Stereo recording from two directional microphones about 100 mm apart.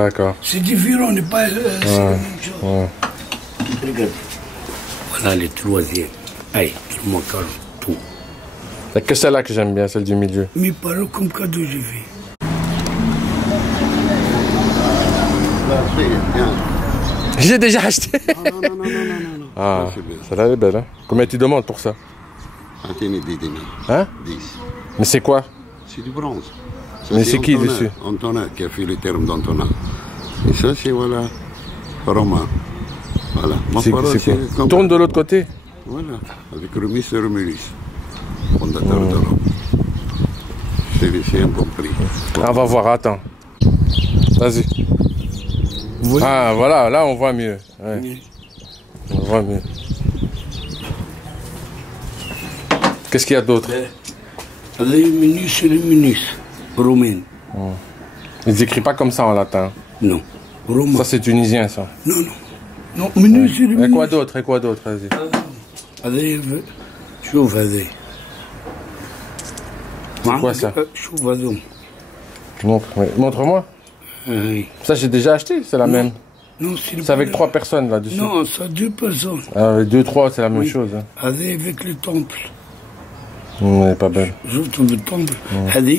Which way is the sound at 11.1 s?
25° right (ahead or behind).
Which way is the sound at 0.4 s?
15° right (ahead or behind).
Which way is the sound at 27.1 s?
5° left (ahead or behind).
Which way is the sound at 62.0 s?
25° left (ahead or behind).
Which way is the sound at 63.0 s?
5° left (ahead or behind).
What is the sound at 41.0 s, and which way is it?
Speech, 15° left (ahead or behind).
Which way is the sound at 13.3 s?
30° left (ahead or behind).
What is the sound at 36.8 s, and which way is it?
Speech, 20° left (ahead or behind).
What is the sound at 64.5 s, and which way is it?
Speech, 5° left (ahead or behind).